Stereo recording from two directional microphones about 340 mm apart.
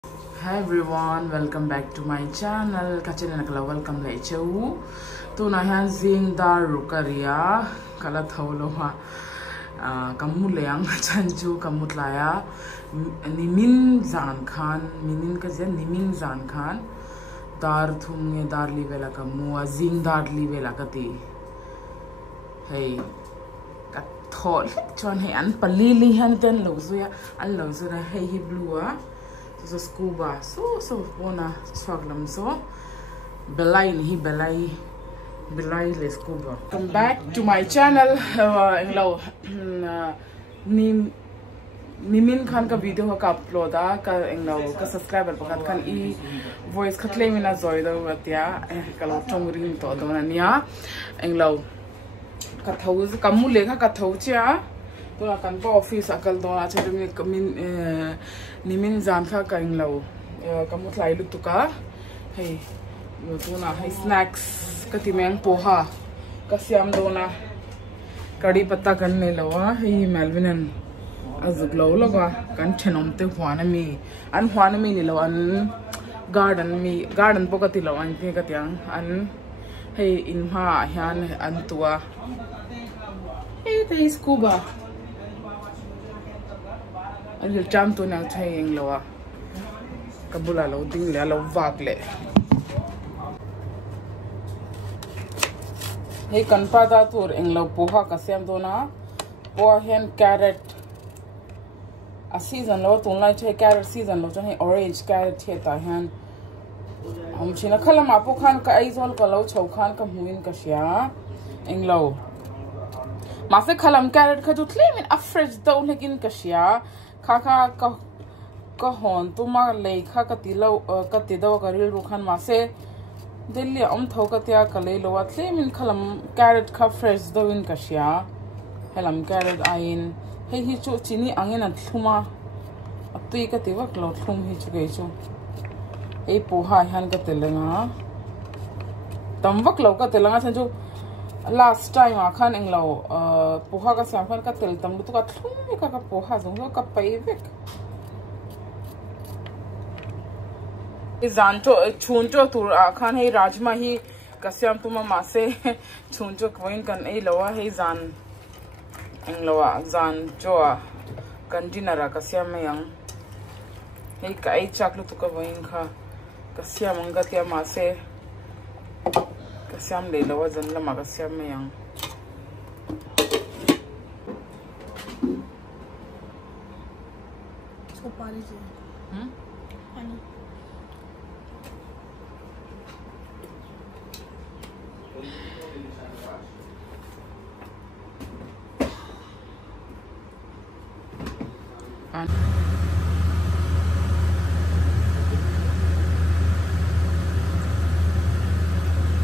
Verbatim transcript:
Hi everyone, welcome back to my channel. Kachene nakala welcome lai chau. Tu na han zing da rukaria kala thaulo ha. Kamu leang chanju kamut laya nimin zan khan minin ka je nimin zan khan dar thumnge dar li vela kamu zing dar li vela kati. Hey. Thol chon he an palili han ten lo zo ya an lo zo na hey hi blue a so scuba so so bona struggle so belai hi belai belai le scuba. Come back to my channel. uh, lo nim nimin khan ka video ka upload a ka englo ka subscriber pakat khan I voice khatle mina joy do watia ka lo tongring to do na nia englo kathau kamu lekha kathau cha to la kan po office akal do na chhe mi kamin nimin zan kha ka inglo kamu thlai lu tuka hey yo to na hai snacks kati meng poha ka siam do na kadi patta kan ne lawa hi melvinan azuk lo lawa kan thenom te hwana mi an hwana mi ni lo an garden mi garden pokati lo an te katyang an hey in ha hian an tua hey te scuba an jam to na thayeng lawa kabula lo ding le lo wak le hey kanpa da tur englo poha ka sem do na poha hen carrot a season lo to lai thai carrot season lo chang orange carrot the ta han am china khala ma po khan ka aizol ka lo chau khan ka muin ka sia englo ma se khalam carrot kha ju tlemin a fresh do lekin ka sia kha kha ka ka hon tu ma le kha ka ti lo ka ti do ka ril ru khan ma se delhi am tho ka tia ka le lo wa tlemin khalam carrot kha fresh do in ka sia helam carrot ain he hi chu chini angena thuma atui ka ti wak lo thum hi chu ge chu ei poha han ka telanga tamwak lo ka telanga chanju last time a khan englo poha ka sam khan ka tel tam tu ka thum ka ka poha jong ka pai vek izanto chunto tur a khan hei rajma hi kasyam tuma ma se chunto coin kan ei lowa hei zan englo a zan joa kan dinara kasyam yang hei ka ei chaklu tu ka voin kha kasyam anga tia ma se kasyam le lawa jan lama kasyam yang so pani je hm pani and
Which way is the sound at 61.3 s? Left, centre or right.
Centre.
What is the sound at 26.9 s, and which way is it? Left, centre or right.
Speech, centre.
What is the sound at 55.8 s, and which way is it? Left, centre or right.
Speech, centre.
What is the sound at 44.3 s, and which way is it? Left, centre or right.
Speech, centre.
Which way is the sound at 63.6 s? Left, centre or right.
Centre.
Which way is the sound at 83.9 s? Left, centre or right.
Centre.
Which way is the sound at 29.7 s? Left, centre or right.
Centre.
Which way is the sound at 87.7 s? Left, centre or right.
Centre.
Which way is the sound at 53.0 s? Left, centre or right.
Centre.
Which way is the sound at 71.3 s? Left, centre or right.
Centre.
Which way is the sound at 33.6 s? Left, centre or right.
Centre.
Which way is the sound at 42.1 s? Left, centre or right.
Centre.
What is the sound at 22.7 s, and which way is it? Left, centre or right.
Speech, centre.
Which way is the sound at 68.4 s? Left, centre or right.
Centre.